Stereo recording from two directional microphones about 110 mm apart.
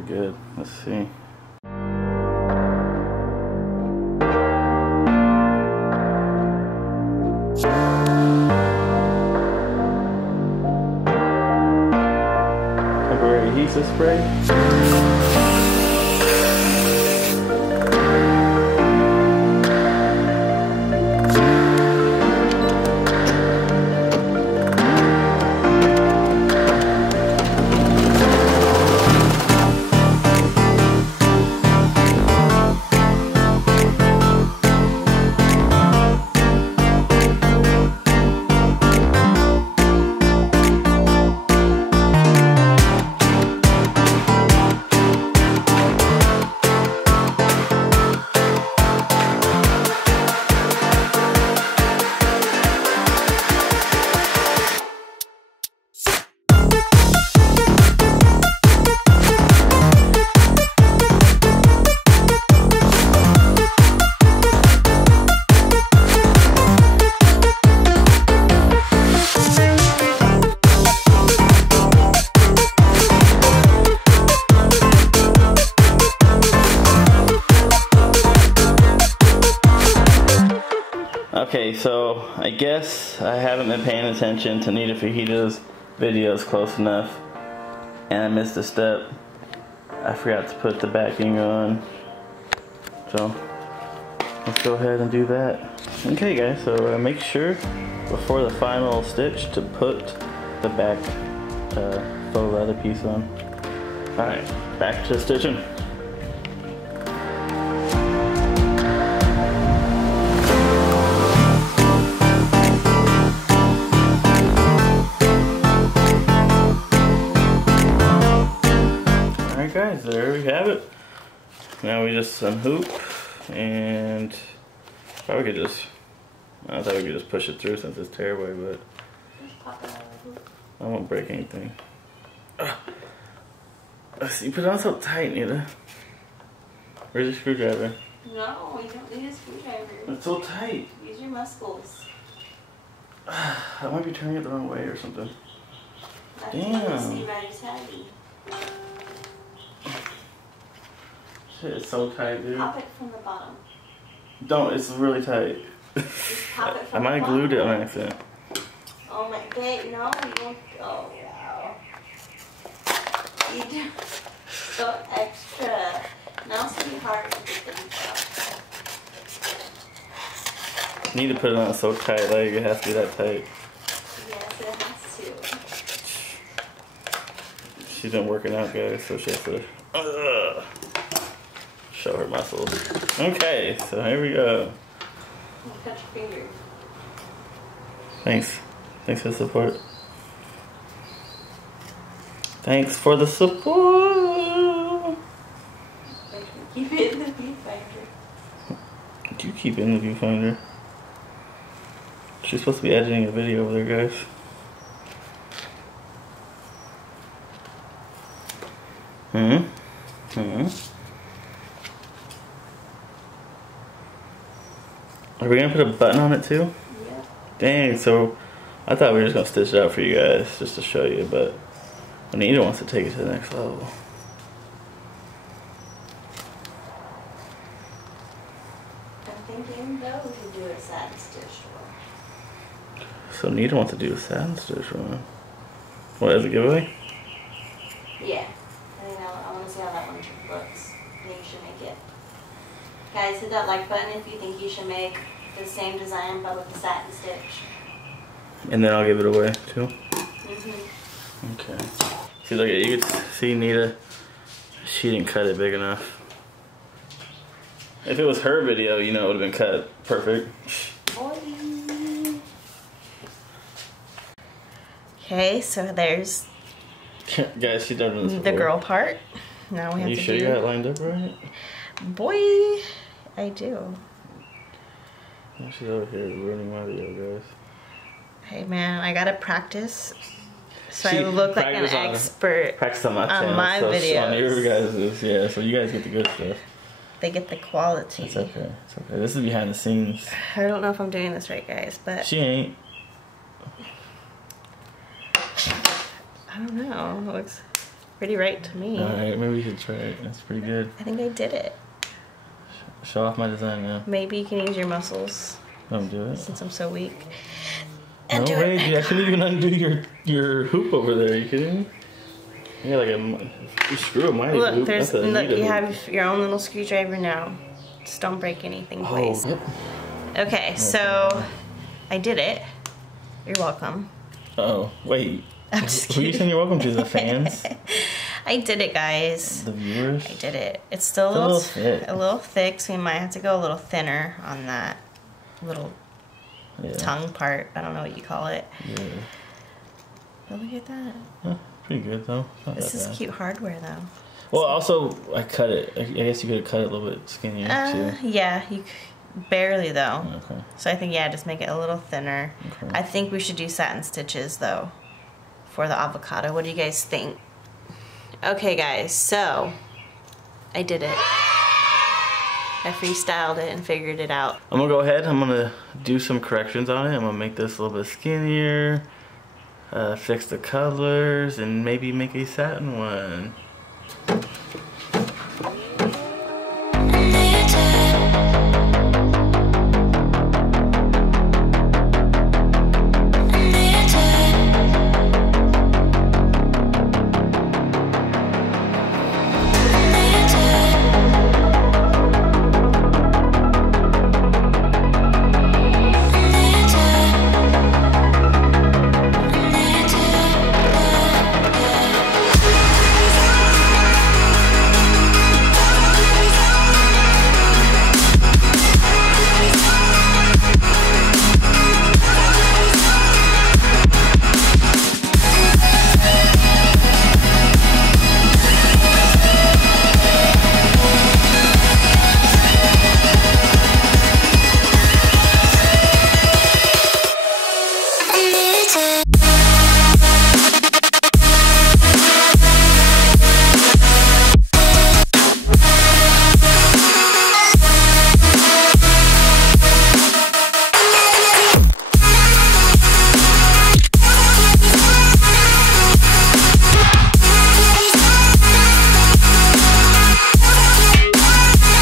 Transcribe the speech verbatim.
Good. Let's see. Temporary adhesive spray. Okay, so I guess I haven't been paying attention to Nita Fajita's videos close enough, and I missed a step. I forgot to put the backing on, so let's go ahead and do that. Okay guys, so uh, make sure before the final stitch to put the back uh, faux leather piece on. Alright, back to stitching. Guys, there we have it. Now we just unhoop, and probably could just, I thought we could just push it through since it's tearaway, but I won't break anything. Uh, you put it on so tight, Nita. Where's your screwdriver? No, you don't need a screwdriver. It's so tight. Use your muscles. I might be turning it the wrong way or something. That's Damn. Heavy. Shit, it's so tight, dude. Pop it from the bottom. Don't, it's really tight. Just pop it from I might have glued it on accident. Oh my, babe, no, you don't. Oh, wow. You do so extra. Now it's gonna be hard to get them out. You need to put it on so tight, like it has to be that tight. Yes, it has to. She's been working out, guys, so she has to. Uh, Show her muscles. Okay, so here we go. Touch your finger. Thanks. Thanks for the support. Thanks for the support. Keep it in the viewfinder. You keep it in the viewfinder. She's supposed to be editing a video over there, guys. Hmm. Hmm. Are we gonna put a button on it too? Yeah. Dang, so I thought we were just gonna stitch it out for you guys just to show you, but Anita wants to take it to the next level. I'm thinking though we could do a satin stitch one. So Anita wants to do a satin stitch one. What, as a giveaway? Yeah. I think I, I want to see how that one looks. Maybe you should make it. Guys, hit that like button if you think you should make the same design but with the satin stitch. And then I'll give it away too? Mm-hmm. Okay. See, look, you can see Nita, she didn't cut it big enough. If it was her video, you know, it would have been cut perfect. Okay, so there's guys, she done this the girl part. Now we have Are you to sure do... you got it lined up right? Boy, I do. She's over here ruining my video, guys. Hey man, I gotta practice so she I look like an on, expert practice on my, on channel, my so videos. On your guys, yeah, so you guys get the good stuff. They get the quality. It's okay. It's okay. This is behind the scenes. I don't know if I'm doing this right, guys, but she ain't. I don't know. It looks pretty right to me. All right, maybe we should try it. That's pretty good. I think I did it. Show off my design now. Maybe you can use your muscles. Don't do it. Since I'm so weak. And no way, dude. I couldn't even undo your your hoop over there. Are you kidding me? Yeah, like a you screw a mighty Look, hoop. There's look. You hoop. have your own little screwdriver now. Just don't break anything, please. Oh, yep. Okay, so I did it. You're welcome. Uh oh, wait. I'm just kidding. Who are you saying you're welcome to? The fans? I did it, guys. The viewers? I did it. It's still it's a, little, a, little a little thick, so we might have to go a little thinner on that little yeah. tongue part. I don't know what you call it. Yeah. But look at that. Huh, pretty good, though. This is bad. Cute hardware, though. Well, also, I cut it. I guess you could have cut it a little bit skinnier, uh, too. Yeah, you barely, though. Okay. So I think, yeah, just make it a little thinner. Okay. I think we should do satin stitches, though, for the avocado. What do you guys think? Okay, guys, so I did it. I freestyled it and figured it out. I'm gonna go ahead, I'm gonna do some corrections on it. I'm gonna make this a little bit skinnier, uh, fix the colors, and maybe make a satin one.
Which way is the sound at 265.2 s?
Centre (ahead or behind).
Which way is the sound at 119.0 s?
Centre (ahead or behind).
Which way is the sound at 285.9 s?
10° right (ahead or behind).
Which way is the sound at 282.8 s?
20° right (ahead or behind).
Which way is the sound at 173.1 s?
15° right (ahead or behind).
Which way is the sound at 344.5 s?
35° right (ahead or behind).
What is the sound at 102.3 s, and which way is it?
Speech, 5° left (ahead or behind).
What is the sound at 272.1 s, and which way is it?
Speech, 10° right (ahead or behind).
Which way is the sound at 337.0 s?
Centre (ahead or behind).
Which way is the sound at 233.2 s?
20° right (ahead or behind).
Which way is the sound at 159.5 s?
Centre (ahead or behind).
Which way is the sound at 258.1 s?
20° right (ahead or behind).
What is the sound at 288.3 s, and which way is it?
Speech, 50° right (ahead or behind).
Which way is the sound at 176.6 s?
Centre (ahead or behind).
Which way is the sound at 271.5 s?
5° right (ahead or behind).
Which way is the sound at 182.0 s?
10° right (ahead or behind).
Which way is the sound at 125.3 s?
20° right (ahead or behind).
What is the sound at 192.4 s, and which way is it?
Speech, 20° right (ahead or behind).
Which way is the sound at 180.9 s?
10° left (ahead or behind).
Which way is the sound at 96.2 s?
Centre (ahead or behind).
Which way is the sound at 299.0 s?
50° right (ahead or behind).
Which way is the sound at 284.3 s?
45° right (ahead or behind).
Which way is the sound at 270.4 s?
55° right (ahead or behind).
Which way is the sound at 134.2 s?
20° right (ahead or behind).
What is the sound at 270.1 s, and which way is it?
Speech, 45° right (ahead or behind).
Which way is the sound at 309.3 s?
40° right (ahead or behind).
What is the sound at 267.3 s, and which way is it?
Speech, 50° right (ahead or behind).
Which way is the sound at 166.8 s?
10° right (ahead or behind).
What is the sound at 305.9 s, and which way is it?
Speech, 45° right (ahead or behind).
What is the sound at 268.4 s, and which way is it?
A woman's voice, 5° left (ahead or behind).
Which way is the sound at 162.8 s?
5° right (ahead or behind).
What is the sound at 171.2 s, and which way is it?
Speech, 15° right (ahead or behind).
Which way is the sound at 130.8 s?
20° right (ahead or behind).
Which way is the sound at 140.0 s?
15° right (ahead or behind).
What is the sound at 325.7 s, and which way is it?
Speech, centre (ahead or behind).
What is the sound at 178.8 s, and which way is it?
Speech, 15° right (ahead or behind).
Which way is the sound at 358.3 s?
Centre (ahead or behind).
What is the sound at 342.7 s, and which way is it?
Speech, centre (ahead or behind).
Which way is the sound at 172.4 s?
10° right (ahead or behind).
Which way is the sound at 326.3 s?
45° right (ahead or behind).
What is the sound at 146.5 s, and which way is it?
Speech, 15° right (ahead or behind).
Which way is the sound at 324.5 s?
40° right (ahead or behind).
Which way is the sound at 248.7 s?
20° right (ahead or behind).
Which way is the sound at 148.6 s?
5° right (ahead or behind).